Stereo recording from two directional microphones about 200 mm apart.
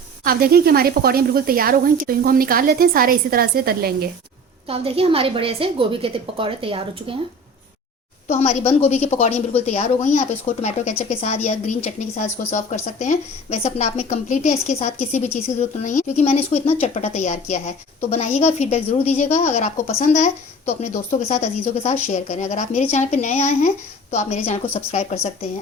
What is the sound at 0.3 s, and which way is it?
Speech, 50° right (ahead or behind).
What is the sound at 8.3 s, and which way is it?
Speech, 35° left (ahead or behind).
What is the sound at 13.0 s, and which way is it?
A woman's voice, 35° left (ahead or behind).